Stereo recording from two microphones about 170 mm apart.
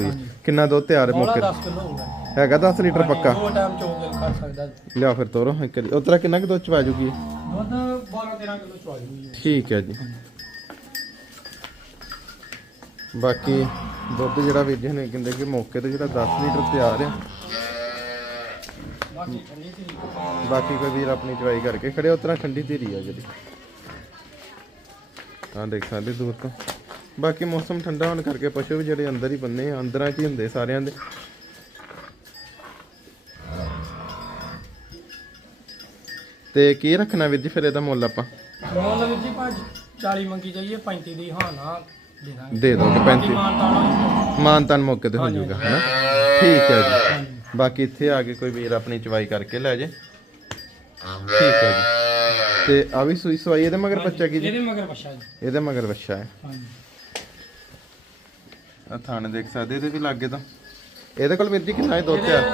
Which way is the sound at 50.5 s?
Centre (ahead or behind).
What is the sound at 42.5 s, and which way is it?
Speech, 20° right (ahead or behind).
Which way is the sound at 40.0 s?
5° right (ahead or behind).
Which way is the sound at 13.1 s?
25° right (ahead or behind).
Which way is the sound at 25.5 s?
15° right (ahead or behind).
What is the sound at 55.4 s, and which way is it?
Speech, 10° right (ahead or behind).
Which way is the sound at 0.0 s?
15° right (ahead or behind).